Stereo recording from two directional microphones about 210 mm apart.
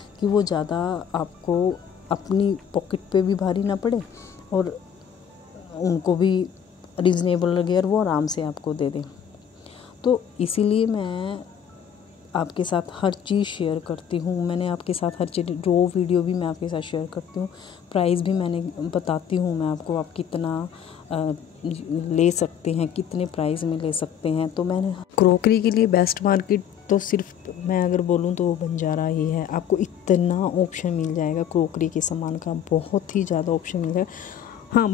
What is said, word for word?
कि वो ज़्यादा आपको अपनी पॉकेट पे भी भारी ना पड़े और उनको भी रीज़नेबल लगे और वो आराम से आपको दे दें। तो इसीलिए मैं आपके साथ हर चीज़ शेयर करती हूँ। मैंने आपके साथ हर चीज़, रो वीडियो भी मैं आपके साथ शेयर करती हूँ, प्राइस भी मैंने बताती हूँ मैं आपको, आप कितना आ, ले सकते हैं, कितने प्राइस में ले सकते हैं। तो मैंने क्रॉकरी के लिए बेस्ट मार्केट तो सिर्फ मैं अगर बोलूँ तो वो बंजारा ही है। आपको इतना ऑप्शन मिल जाएगा क्रॉकरी के सामान का, बहुत ही ज़्यादा ऑप्शन मिल जाएगा। हाँ,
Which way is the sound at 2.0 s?
25° left (ahead or behind).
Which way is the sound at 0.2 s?
20° left (ahead or behind).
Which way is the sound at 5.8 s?
15° left (ahead or behind).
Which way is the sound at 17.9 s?
25° left (ahead or behind).